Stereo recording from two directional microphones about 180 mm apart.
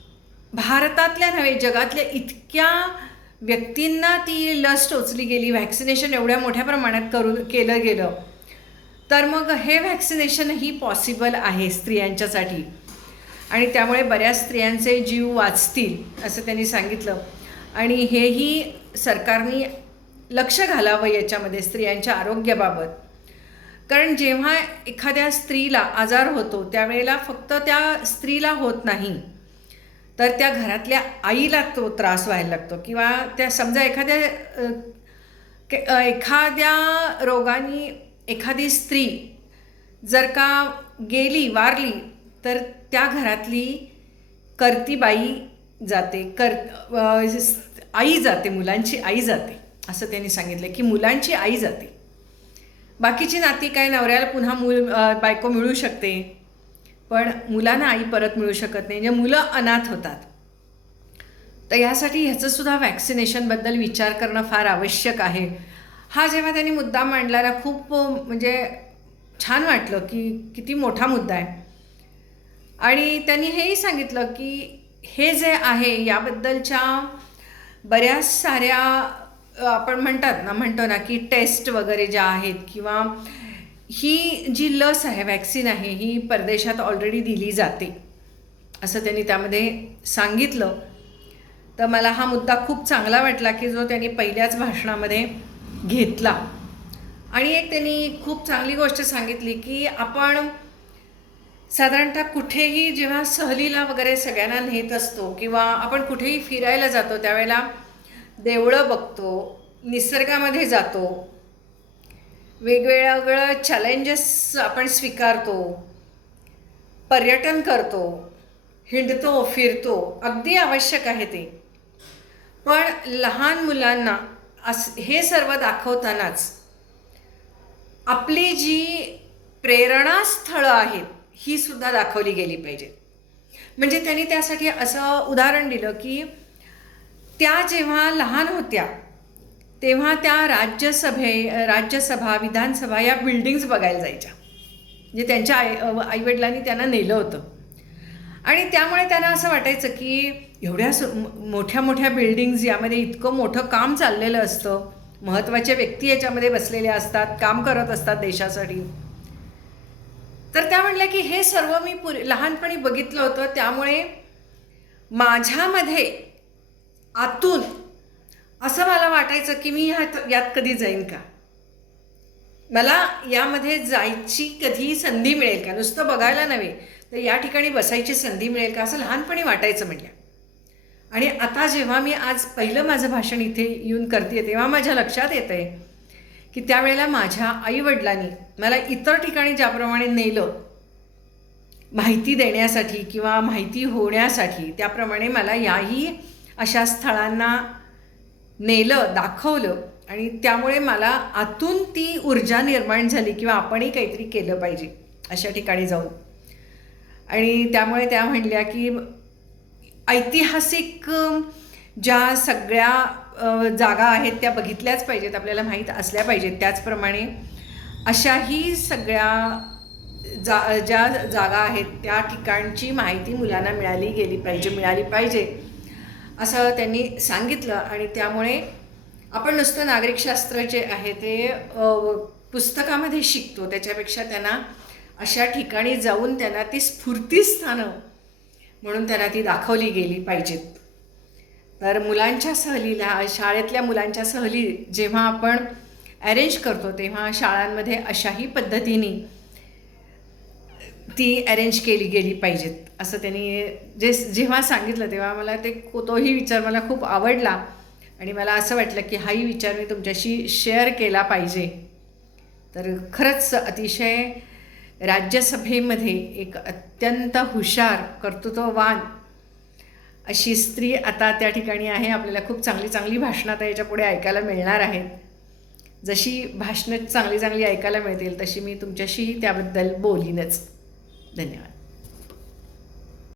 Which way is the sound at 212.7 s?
15° right (ahead or behind).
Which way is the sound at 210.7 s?
15° right (ahead or behind).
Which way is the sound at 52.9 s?
15° right (ahead or behind).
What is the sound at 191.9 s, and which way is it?
A woman's voice, 15° right (ahead or behind).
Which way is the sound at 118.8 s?
15° right (ahead or behind).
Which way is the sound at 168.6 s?
15° right (ahead or behind).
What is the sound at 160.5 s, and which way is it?
A woman's voice, 15° right (ahead or behind).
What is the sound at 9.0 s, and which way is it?
A woman's voice, 15° right (ahead or behind).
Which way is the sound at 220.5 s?
15° right (ahead or behind).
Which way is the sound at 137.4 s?
15° right (ahead or behind).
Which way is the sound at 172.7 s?
15° right (ahead or behind).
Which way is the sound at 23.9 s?
15° right (ahead or behind).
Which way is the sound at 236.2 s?
15° right (ahead or behind).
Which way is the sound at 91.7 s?
15° right (ahead or behind).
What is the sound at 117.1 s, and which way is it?
A woman's voice, 15° right (ahead or behind).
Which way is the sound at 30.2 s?
15° right (ahead or behind).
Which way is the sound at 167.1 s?
15° right (ahead or behind).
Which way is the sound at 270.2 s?
15° right (ahead or behind).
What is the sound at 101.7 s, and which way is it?
A woman's voice, 15° right (ahead or behind).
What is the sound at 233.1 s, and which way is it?
A woman's voice, 15° right (ahead or behind).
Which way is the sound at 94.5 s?
15° right (ahead or behind).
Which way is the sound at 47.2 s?
15° right (ahead or behind).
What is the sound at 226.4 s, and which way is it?
A woman's voice, 15° right (ahead or behind).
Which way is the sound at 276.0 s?
15° right (ahead or behind).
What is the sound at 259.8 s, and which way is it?
A woman's voice, 15° right (ahead or behind).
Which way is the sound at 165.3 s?
15° right (ahead or behind).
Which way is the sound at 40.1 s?
15° right (ahead or behind).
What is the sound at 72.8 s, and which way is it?
A woman's voice, 15° right (ahead or behind).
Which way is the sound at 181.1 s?
15° right (ahead or behind).